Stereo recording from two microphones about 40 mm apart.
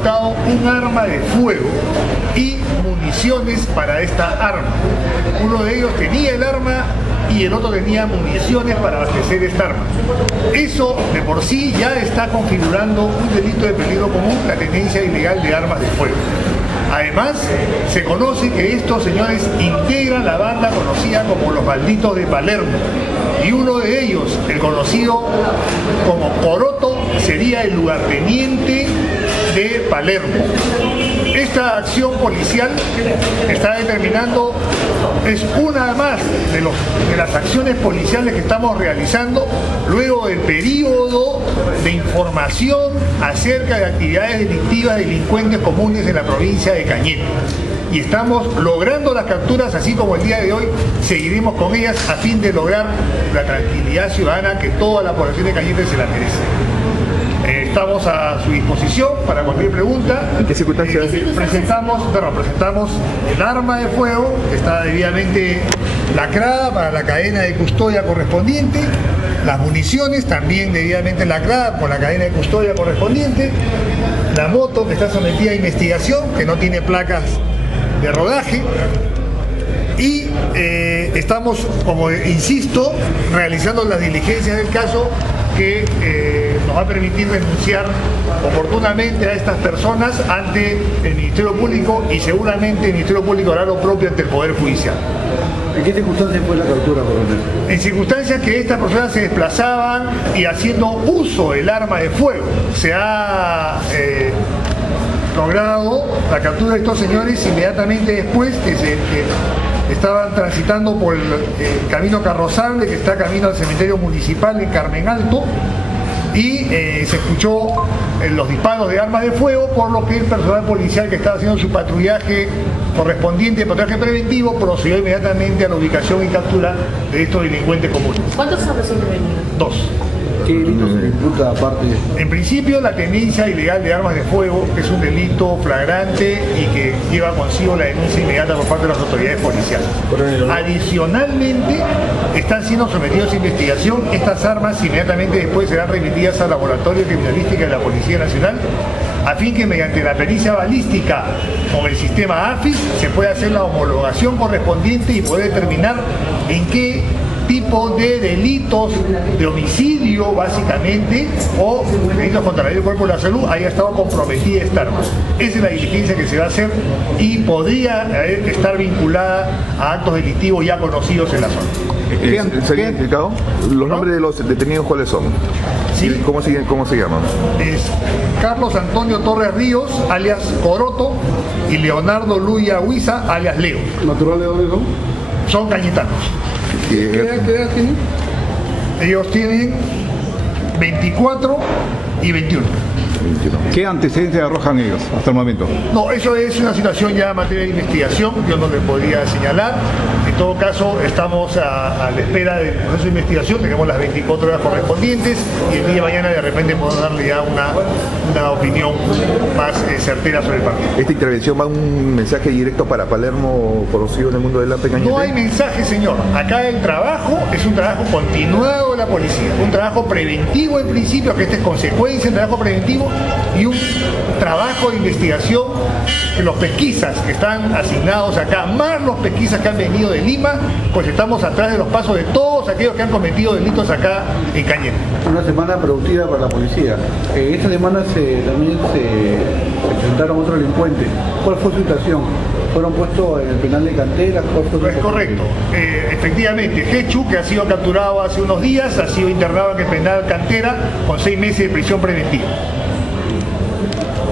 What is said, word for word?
un arma de fuego y municiones para esta arma. Uno de ellos tenía el arma y el otro tenía municiones para abastecer esta arma. Eso de por sí ya está configurando un delito de peligro común, la tenencia ilegal de armas de fuego. Además, se conoce que estos señores integran la banda conocida como los Malditos de Palermo, y uno de ellos, el conocido como Coroto, sería el lugarteniente de Palermo. Esta acción policial está determinando, es una más de, los, de las acciones policiales que estamos realizando luego del periodo de información acerca de actividades delictivas de delincuentes comunes en la provincia de Cañete. Y estamos logrando las capturas, así como el día de hoy seguiremos con ellas a fin de lograr la tranquilidad ciudadana que toda la población de Cañete se la merece. Eh, estamos a su disposición para cualquier pregunta. ¿En qué circunstancias? Eh, presentamos, bueno, presentamos el arma de fuego, que está debidamente lacrada para la cadena de custodia correspondiente, las municiones también debidamente lacradas con la cadena de custodia correspondiente, la moto que está sometida a investigación, que no tiene placas de rodaje, y eh, estamos, como insisto, realizando las diligencias del caso que eh, nos va a permitir denunciar oportunamente a estas personas ante el Ministerio Público, y seguramente el Ministerio Público hará lo propio ante el Poder Judicial. ¿En qué circunstancias fue la captura, coronel? En circunstancias que estas personas se desplazaban y haciendo uso del arma de fuego. Se ha eh, logrado la captura de estos señores inmediatamente después que se... Que, estaban transitando por el, el camino carrozable que está camino al cementerio municipal en Carmen Alto, y eh, se escuchó eh, los disparos de armas de fuego, por lo que el personal policial que estaba haciendo su patrullaje correspondiente, patrullaje preventivo, procedió inmediatamente a la ubicación y captura de estos delincuentes comunes. ¿Cuántos son recién detenidos? Dos. ¿Qué delito se le imputa aparte? En principio, la tenencia ilegal de armas de fuego, que es un delito flagrante y que lleva consigo la denuncia inmediata por parte de las autoridades policiales. Adicionalmente, están siendo sometidos a investigación estas armas, inmediatamente después serán remitidas al Laboratorio Criminalística de la Policía Nacional, a fin que mediante la pericia balística con el sistema A F I S se pueda hacer la homologación correspondiente y poder determinar en qué tipo de delitos de homicidio, básicamente, o delitos contra la ley del cuerpo de la salud haya estado comprometida esta arma. Esa es la diligencia que se va a hacer y podría estar vinculada a actos delictivos ya conocidos en la zona. ¿Qué ¿Sería implicado? ¿Los nombres de los detenidos cuáles son? ¿Sí? ¿Cómo se, cómo se llaman? Es Carlos Antonio Torres Ríos, alias Coroto, y Leonardo Luya Huiza, alias Leo. ¿Naturales de dónde son? Son cañetanos. ¿Qué edad, qué edad tienen? Ellos tienen veinticuatro y veintiuno. ¿Qué antecedentes arrojan ellos hasta el momento? No, eso es una situación ya en materia de investigación, yo no les podría señalar. En todo caso, estamos a, a la espera del proceso de investigación, tenemos las veinticuatro horas correspondientes y el día de mañana de repente podemos darle ya una, una opinión más eh, certera sobre el partido. ¿Esta intervención va un mensaje directo para Palermo, conocido en el mundo del arte Cañete? No hay mensaje, señor. Acá el trabajo es un trabajo continuado de la policía, un trabajo preventivo en principio, que esta es consecuencia del trabajo preventivo, y un trabajo de investigación que los pesquisas que están asignados acá, más los pesquisas que han venido de Lima, pues estamos atrás de los pasos de todos aquellos que han cometido delitos acá en Cañete. Una semana productiva para la policía. Eh, esta semana se, también se presentaron otros delincuentes. ¿Cuál fue su situación? ¿Fueron puestos en el penal de Cantera? Es correcto. Eh, efectivamente, Jechu, que ha sido capturado hace unos días, ha sido internado en el penal Cantera con seis meses de prisión preventiva.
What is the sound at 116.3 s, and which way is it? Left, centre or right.
A man's voice, right.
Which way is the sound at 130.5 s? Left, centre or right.
Right.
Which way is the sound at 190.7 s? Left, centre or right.
Right.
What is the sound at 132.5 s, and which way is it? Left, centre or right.
A man's voice, right.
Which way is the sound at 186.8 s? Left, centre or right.
Right.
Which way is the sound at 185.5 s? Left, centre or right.
Right.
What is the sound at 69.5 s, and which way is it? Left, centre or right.
A man's voice, centre.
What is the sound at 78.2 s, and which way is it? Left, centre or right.
A man's voice, centre.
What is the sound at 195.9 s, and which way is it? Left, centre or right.
A man's voice, right.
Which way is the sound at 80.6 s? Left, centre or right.
Centre.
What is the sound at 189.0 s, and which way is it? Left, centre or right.
A man's voice, right.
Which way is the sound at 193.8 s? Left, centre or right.
Centre.